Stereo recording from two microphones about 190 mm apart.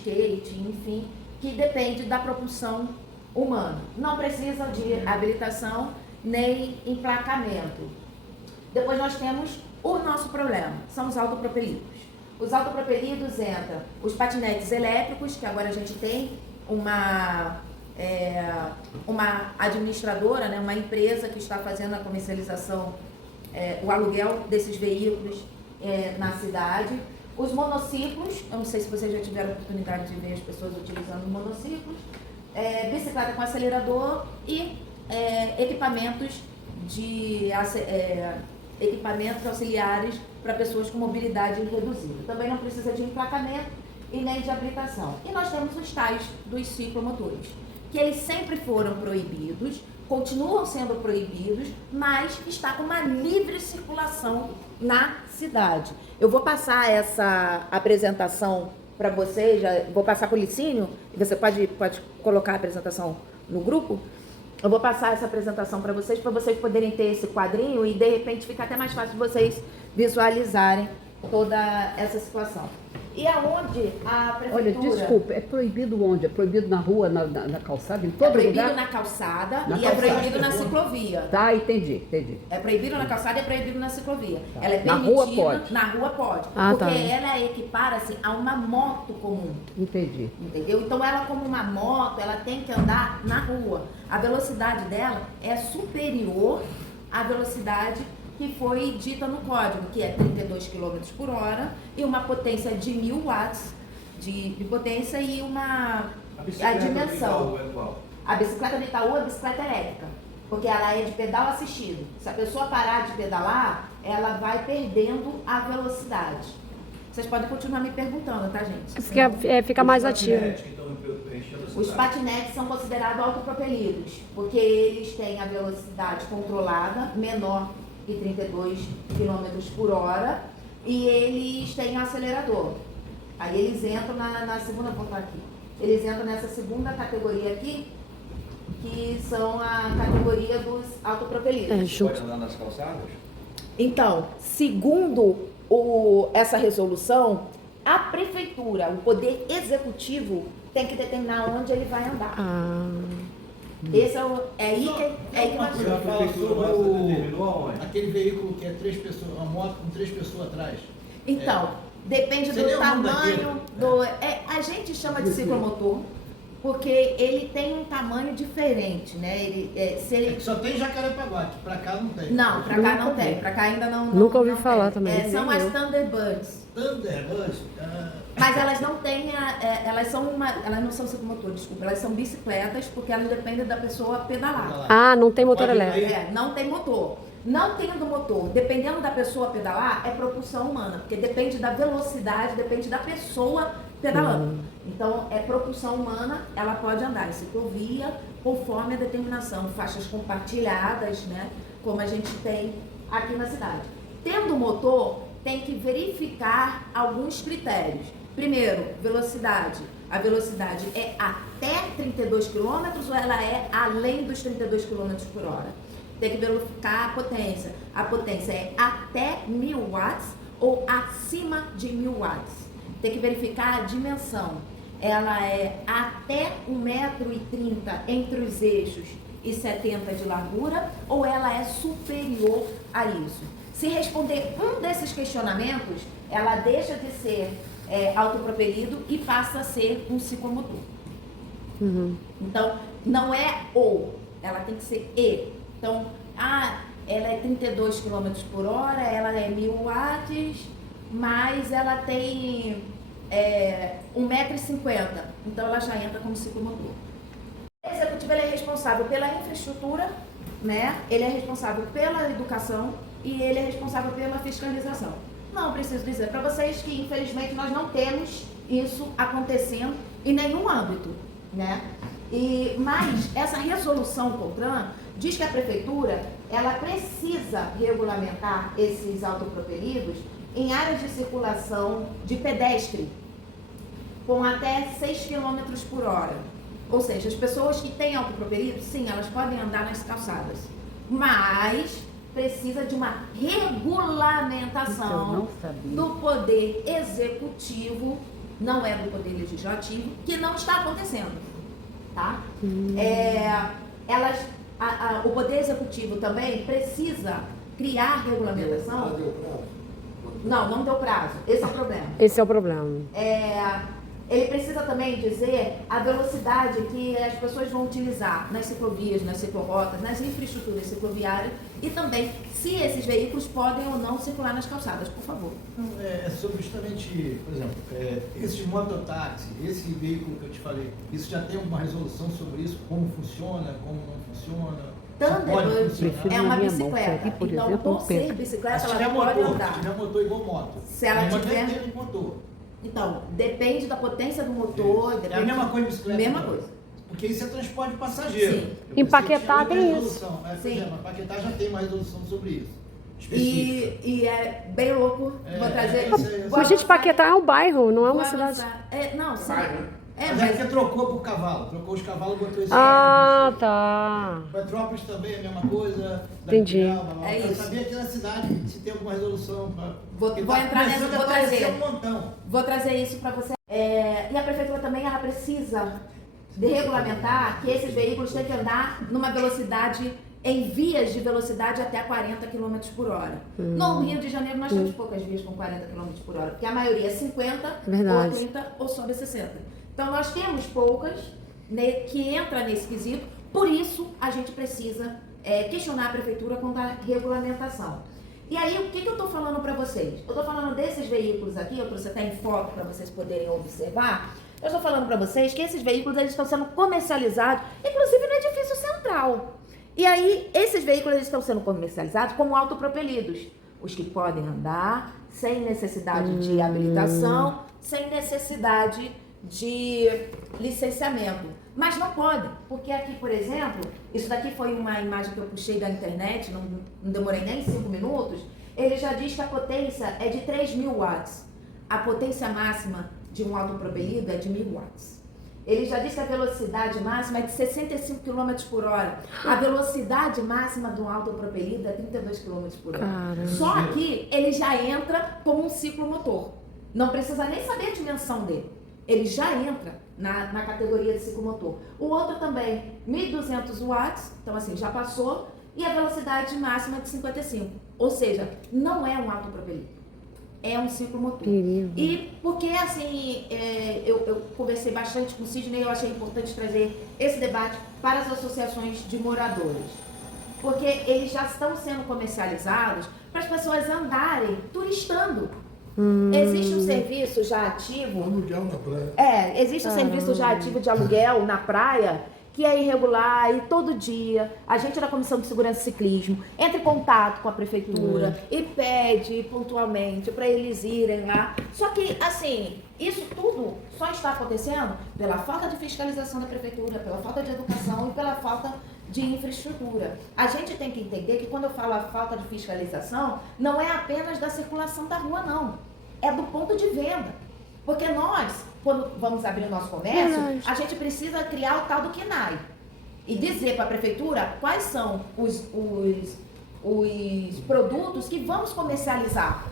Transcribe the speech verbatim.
skate, enfim, que depende da propulsão humana. Não precisa de habilitação nem emplacamento. Depois nós temos o nosso problema, são os autopropelidos. Os autopropelidos entram os patinetes elétricos, que agora a gente tem uma, é, uma administradora, né, uma empresa que está fazendo a comercialização, é, o aluguel desses veículos é, na cidade. Os monociclos, eu não sei se vocês já tiveram a oportunidade de ver as pessoas utilizando monociclos, é, bicicleta com acelerador e é, equipamentos, de, é, equipamentos auxiliares para pessoas com mobilidade reduzida. Também não precisa de emplacamento e nem de habilitação. E nós temos os tais dos ciclomotores, que eles sempre foram proibidos, continuam sendo proibidos, mas está com uma livre circulação na cidade. Eu vou passar essa apresentação para vocês, já vou passar para o Licínio, e você pode, pode colocar a apresentação no grupo. Eu vou passar essa apresentação para vocês, para vocês poderem ter esse quadrinho e de repente fica até mais fácil de vocês visualizarem toda essa situação. E aonde a prefeitura... Olha, desculpa, é proibido onde? É proibido na rua, na, na, na calçada, em todo lugar? É proibido lugar? na calçada na e calçada. é proibido na ciclovia. Tá, entendi, entendi. É proibido na calçada e é proibido na ciclovia. Tá. Ela é permitida... Na rua pode? Na rua pode, ah, porque tá. ela equipara-se a uma moto comum. Entendi. Entendeu? Então ela, como uma moto, ela tem que andar na rua. A velocidade dela é superior à velocidade que foi dita no código, que é trinta e dois quilômetros por hora e uma potência de mil watts de, de potência e uma a, a dimensão. É qual? A bicicleta do Itaú é bicicleta elétrica, porque ela é de pedal assistido. Se a pessoa parar de pedalar, ela vai perdendo a velocidade. Vocês podem continuar me perguntando, tá, gente? Isso que é, fica mais ativo. Os patinetes são considerados autopropelidos, porque eles têm a velocidade controlada, menor que trinta e dois quilômetros por hora, e eles têm acelerador. Aí eles entram na, na segunda, vou botar aqui, eles entram nessa segunda categoria aqui, que são a categoria dos autopropelidos. É, pode andar nas calçadas? Então, segundo o, essa resolução, a prefeitura, o poder executivo, tem que determinar onde ele vai andar. Ah. Esse é, o, é aí que é aí que nós temos. Aquele veículo que é três pessoas, uma moto com três pessoas atrás. Então, é. depende do tamanho do. É, a gente chama de ciclomotor porque ele tem um tamanho diferente, né? Ele, é, se ele... É que só tem Jacarepaguá, que pra cá não tem. Não, pra cá não tem. Pra cá ainda não. não Nunca ouvi não falar tem. também. É, são as Thunderbirds. Thunderbirds. Ah. Mas elas não têm, a, é, elas são uma, elas não são ciclomotores, desculpa, elas são bicicletas porque elas dependem da pessoa pedalar. Ah, não tem motor elétrico. É, não tem motor. Não tendo motor, dependendo da pessoa pedalar, é propulsão humana, porque depende da velocidade, depende da pessoa pedalando. Uhum. Então, é propulsão humana, ela pode andar em ciclovia conforme a determinação, faixas compartilhadas, né, como a gente tem aqui na cidade. Tendo motor, tem que verificar alguns critérios. Primeiro, velocidade. A velocidade é até trinta e dois quilômetros ou ela é além dos trinta e dois quilômetros por hora? Tem que verificar a potência. A potência é até mil watts ou acima de mil watts. Tem que verificar a dimensão. Ela é até um metro e trinta entre os eixos e setenta de largura ou ela é superior a isso? Se responder um desses questionamentos, ela deixa de ser é, autopropelido e passa a ser um ciclomotor. Uhum. Então, não é ou, ela tem que ser e. Então, ah, ela é trinta e dois quilômetros por hora, ela é mil watts, mas ela tem é, um metro e cinquenta. Então, ela já entra como ciclomotor. O executivo ele é responsável pela infraestrutura, né? Ele é responsável pela educação e ele é responsável pela fiscalização. Não preciso dizer para vocês que, infelizmente, nós não temos isso acontecendo em nenhum âmbito, né? E, mas essa resolução CONTRAN diz que a prefeitura ela precisa regulamentar esses autopropelidos em áreas de circulação de pedestre com até seis quilômetros por hora. Ou seja, as pessoas que têm autopropelido, sim, elas podem andar nas calçadas, mas precisa de uma regulamentação do poder executivo, não é do poder legislativo, que não está acontecendo, tá? Hum. É, elas, a, a, o poder executivo também precisa criar regulamentação. Não deu prazo? Não, não deu prazo. Esse é o problema. Esse é o problema. É, ele precisa também dizer a velocidade que as pessoas vão utilizar nas ciclovias, nas ciclorotas, nas infraestruturas cicloviárias e também se esses veículos podem ou não circular nas calçadas, por favor. É sobre justamente, por exemplo, é, esses mototáxi, esse veículo que eu te falei, isso já tem uma resolução sobre isso, como funciona, como não funciona? Thunderbird é uma bicicleta, aqui, então exemplo, por ser bicicleta ela pode motor, andar. Se tiver motor igual moto, se ela tiver de motor. Então, depende da potência do motor. É a mesma coisa de bicicleta. Mesma coisa. Porque isso é transporte passageiro. Sim. Em Paquetá tem isso. É, Sim. Exemplo, a Paquetá já tem uma resolução sobre isso. E, e é bem louco. É, vou trazer. É, é, é, mas, gente, Paquetá é um bairro, não é uma cidade. É, não, sim. É, mas, mas é porque trocou por cavalo, trocou os cavalos e botou esse. Ah, ano, tá. Petrópolis também é a mesma coisa. Entendi. Alba, é eu sabia que na cidade se tem alguma resolução para. Vou, vou tá entrar nessa, vou trazer. Um montão. Vou trazer isso para você. É, e a prefeitura também ela precisa de regulamentar que esses veículos têm que andar numa velocidade, em vias de velocidade até quarenta quilômetros por hora. Hum. No Rio de Janeiro nós temos hum. poucas vias com quarenta quilômetros por hora, porque a maioria é cinquenta, Verdade. ou trinta ou sobe sessenta. Então, nós temos poucas né, que entram nesse quesito, por isso a gente precisa é, questionar a prefeitura quanto à regulamentação. E aí, o que, que eu estou falando para vocês? Eu estou falando desses veículos aqui, eu trouxe até em foto para vocês poderem observar. Eu estou falando para vocês que esses veículos eles estão sendo comercializados, inclusive no edifício central. E aí, esses veículos eles estão sendo comercializados como autopropelidos. Os que podem andar sem necessidade hum. de habilitação, sem necessidade de licenciamento, mas não pode, porque aqui, por exemplo, isso daqui foi uma imagem que eu puxei da internet, não, não demorei nem cinco minutos, ele já diz que a potência é de três mil watts, a potência máxima de um autopropelido é de mil watts. Ele já diz que a velocidade máxima é de sessenta e cinco quilômetros por hora. A velocidade máxima de um autopropelido é trinta e dois quilômetros por hora. Caramba. Só aqui ele já entra como um ciclomotor. Não precisa nem saber a dimensão dele. Ele já entra na, na categoria de ciclomotor. O outro também, mil e duzentos watts, então assim, já passou, e a velocidade máxima de cinquenta e cinco. Ou seja, não é um autopropelido, é um ciclomotor. Perigo. E porque assim, é, eu, eu conversei bastante com o Sidney, eu achei importante trazer esse debate para as associações de moradores. Porque eles já estão sendo comercializados para as pessoas andarem turistando. Hum. Existe um serviço já ativo. Aluguel na praia. É, existe um ah. serviço já ativo de aluguel na praia que é irregular e todo dia a gente da Comissão de Segurança e Ciclismo entra em contato com a prefeitura hum. e pede pontualmente para eles irem lá. Só que, assim, isso tudo só está acontecendo pela falta de fiscalização da prefeitura, pela falta de educação e pela falta de infraestrutura. A gente tem que entender que quando eu falo a falta de fiscalização, não é apenas da circulação da rua, não. É do ponto de venda. Porque nós, quando vamos abrir o nosso comércio, é a gente precisa criar o tal do K N A I e dizer para a prefeitura quais são os, os, os produtos que vamos comercializar.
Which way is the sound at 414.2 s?
5° left (ahead or behind).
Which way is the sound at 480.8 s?
10° left (ahead or behind).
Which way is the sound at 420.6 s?
25° left (ahead or behind).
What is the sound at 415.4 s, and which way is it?
A woman's voice, 15° left (ahead or behind).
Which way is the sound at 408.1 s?
10° left (ahead or behind).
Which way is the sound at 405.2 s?
35° left (ahead or behind).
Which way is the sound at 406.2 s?
15° left (ahead or behind).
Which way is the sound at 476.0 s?
10° left (ahead or behind).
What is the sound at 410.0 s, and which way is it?
A woman's voice, 15° left (ahead or behind).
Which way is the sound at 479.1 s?
30° left (ahead or behind).